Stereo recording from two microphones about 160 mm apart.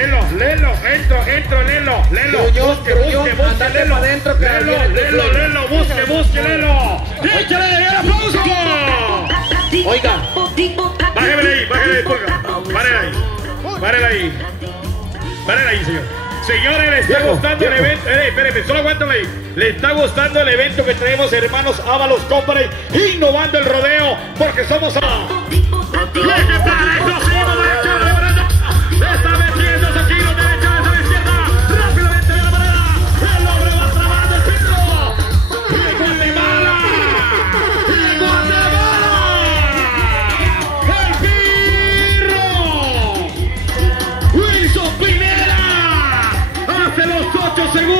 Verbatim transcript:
Lelo, lelo, entro, entro, lelo, lelo, busque, busque, busque, lelo, adentro, lelo, lelo, lelo, busque, busque, lelo. ¡Échale el aplauso! Oiga, bájeme ahí, bájeme ahí, pulga. Párele ahí, párele ahí, párele ahí, señor. Señores, ¿le está viejo, gustando viejo. el evento? Eh, espéreme, solo aguántame ahí. ¿Le está gustando el evento que traemos, hermanos Ábalos Company, innovando el rodeo? Porque somos... ¡Ah! ¡Viene para explosivo, derecha, derecha! ¡Está metiendo esos giros derecha, a la izquierda! ¡Rápidamente de la manera! ¡El hombre va trabando el piso! ¡Y Guatemala! ¡Y Guatemala! ¡El Pirro! ¡Wilson Pineda! ¡Hace los ocho segundos!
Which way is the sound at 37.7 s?
30° right (ahead or behind).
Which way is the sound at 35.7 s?
30° right (ahead or behind).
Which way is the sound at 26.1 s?
Centre (ahead or behind).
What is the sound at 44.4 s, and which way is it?
Music, 30° right (ahead or behind).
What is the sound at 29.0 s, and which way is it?
Music, 10° right (ahead or behind).